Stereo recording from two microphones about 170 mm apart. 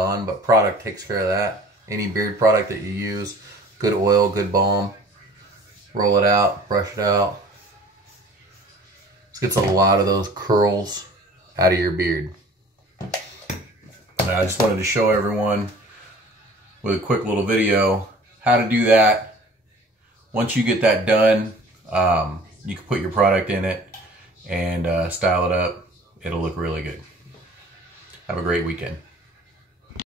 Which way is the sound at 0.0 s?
20° right (ahead or behind).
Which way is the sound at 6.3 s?
20° right (ahead or behind).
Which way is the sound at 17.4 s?
10° right (ahead or behind).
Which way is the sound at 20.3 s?
10° right (ahead or behind).